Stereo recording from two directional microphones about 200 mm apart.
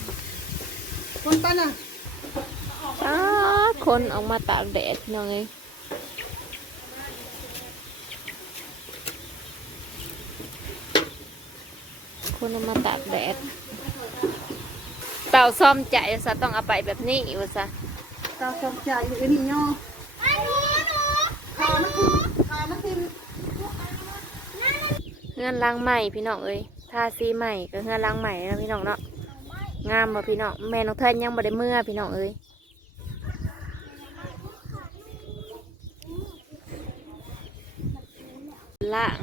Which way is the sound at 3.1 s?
15° right (ahead or behind).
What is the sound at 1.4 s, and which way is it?
Speech, 55° left (ahead or behind).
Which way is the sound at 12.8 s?
25° right (ahead or behind).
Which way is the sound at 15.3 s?
Centre (ahead or behind).